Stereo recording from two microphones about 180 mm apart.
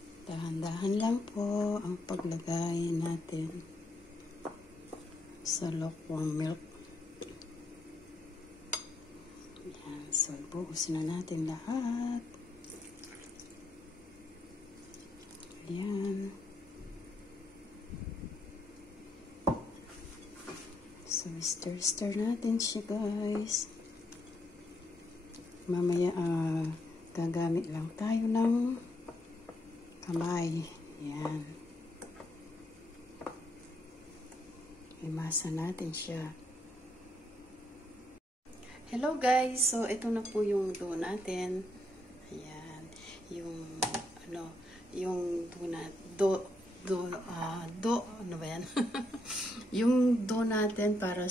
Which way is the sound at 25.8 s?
20° left (ahead or behind).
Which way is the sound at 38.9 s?
5° right (ahead or behind).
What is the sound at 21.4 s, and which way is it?
Speech, 15° left (ahead or behind).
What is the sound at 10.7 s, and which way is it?
Speech, 25° left (ahead or behind).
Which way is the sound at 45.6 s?
5° right (ahead or behind).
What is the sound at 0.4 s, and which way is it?
Speech, 25° left (ahead or behind).